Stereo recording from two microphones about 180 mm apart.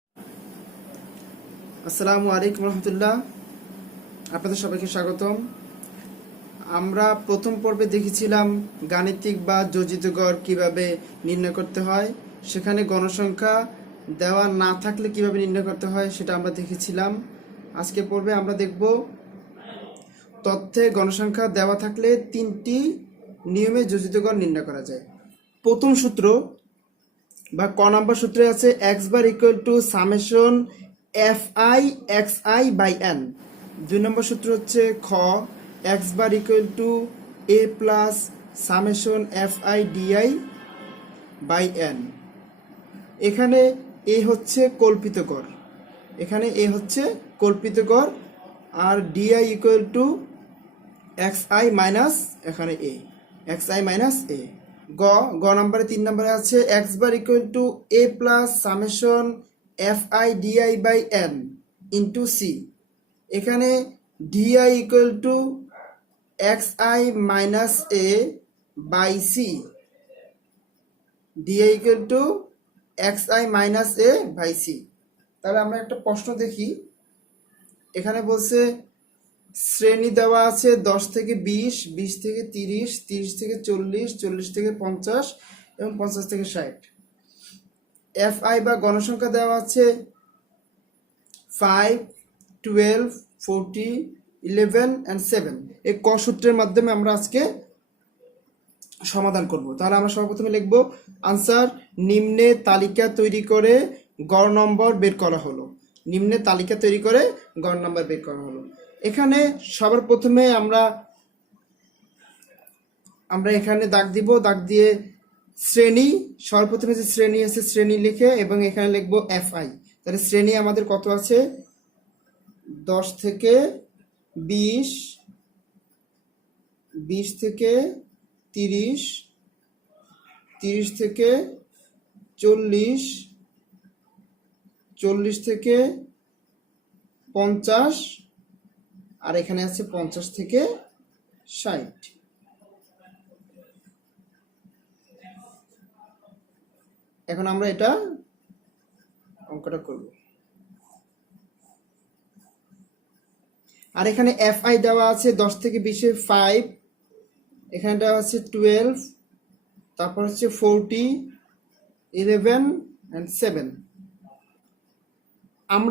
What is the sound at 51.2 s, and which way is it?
A woman's voice, 40° right (ahead or behind).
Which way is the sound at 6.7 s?
65° right (ahead or behind).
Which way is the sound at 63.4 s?
40° right (ahead or behind).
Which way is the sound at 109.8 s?
55° right (ahead or behind).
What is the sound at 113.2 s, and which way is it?
Speech, 45° right (ahead or behind).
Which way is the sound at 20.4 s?
65° right (ahead or behind).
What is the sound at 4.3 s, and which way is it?
Speech, 60° right (ahead or behind).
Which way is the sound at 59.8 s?
65° right (ahead or behind).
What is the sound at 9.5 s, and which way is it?
Speech, 70° right (ahead or behind).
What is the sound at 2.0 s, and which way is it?
Speech, 75° right (ahead or behind).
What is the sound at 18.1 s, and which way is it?
Speech, 75° right (ahead or behind).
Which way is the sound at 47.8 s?
40° right (ahead or behind).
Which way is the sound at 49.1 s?
40° right (ahead or behind).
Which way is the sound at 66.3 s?
70° right (ahead or behind).